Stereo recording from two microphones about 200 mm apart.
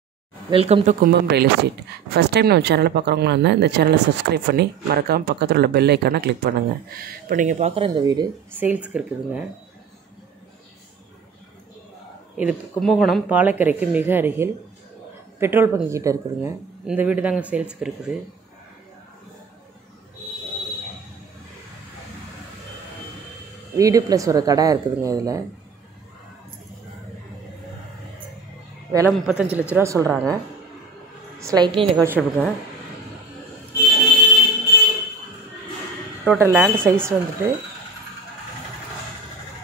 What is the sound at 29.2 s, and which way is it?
A woman's voice, 5° right (ahead or behind).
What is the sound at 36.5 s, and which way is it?
Speech, centre (ahead or behind).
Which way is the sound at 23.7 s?
15° right (ahead or behind).